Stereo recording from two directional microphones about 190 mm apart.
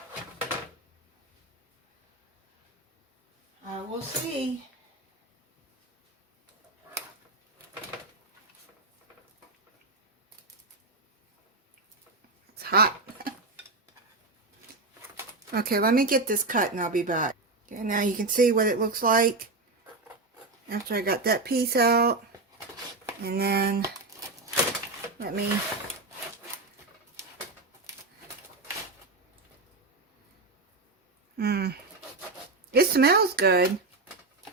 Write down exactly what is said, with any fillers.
I will see. It's hot. Okay, let me get this cut and I'll be back. Okay, now you can see what it looks like after I got that piece out. And then let me Hmm. It smells good.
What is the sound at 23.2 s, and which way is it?
Speech, 55° right (ahead or behind).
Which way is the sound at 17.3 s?
45° right (ahead or behind).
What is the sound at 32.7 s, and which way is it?
Speech, 55° right (ahead or behind).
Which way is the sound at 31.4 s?
55° right (ahead or behind).